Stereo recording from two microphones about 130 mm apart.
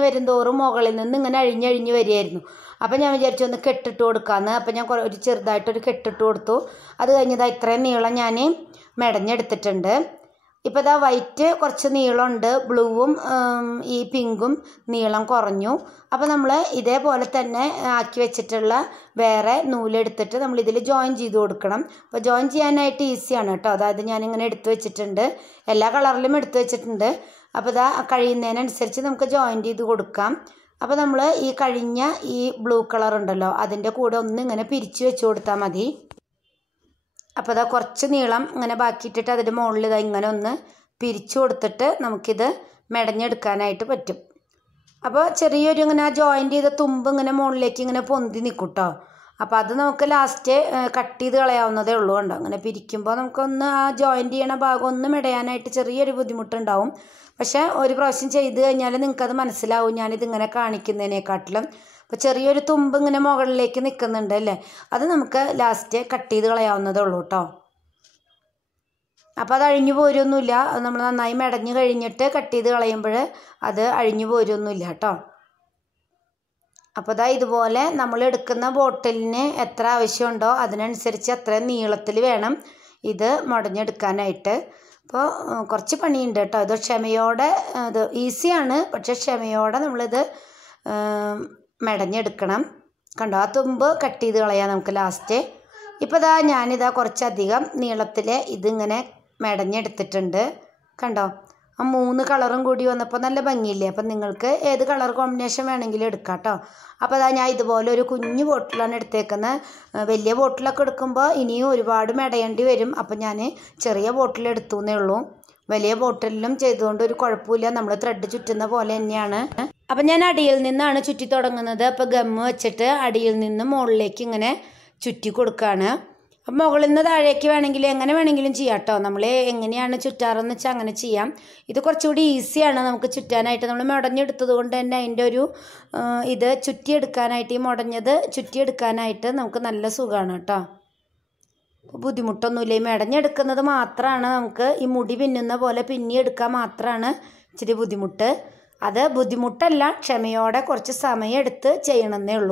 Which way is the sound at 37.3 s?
Centre (ahead or behind).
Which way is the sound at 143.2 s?
15° right (ahead or behind).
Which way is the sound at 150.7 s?
20° right (ahead or behind).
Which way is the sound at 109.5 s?
Centre (ahead or behind).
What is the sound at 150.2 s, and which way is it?
A woman's voice, centre (ahead or behind).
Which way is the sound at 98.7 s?
Centre (ahead or behind).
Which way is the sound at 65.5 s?
Centre (ahead or behind).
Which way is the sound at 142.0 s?
Centre (ahead or behind).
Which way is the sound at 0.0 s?
10° right (ahead or behind).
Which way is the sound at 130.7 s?
Centre (ahead or behind).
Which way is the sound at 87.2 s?
Centre (ahead or behind).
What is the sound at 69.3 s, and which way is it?
A woman's voice, centre (ahead or behind).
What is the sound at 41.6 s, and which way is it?
A woman's voice, centre (ahead or behind).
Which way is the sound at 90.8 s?
Centre (ahead or behind).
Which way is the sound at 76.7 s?
Centre (ahead or behind).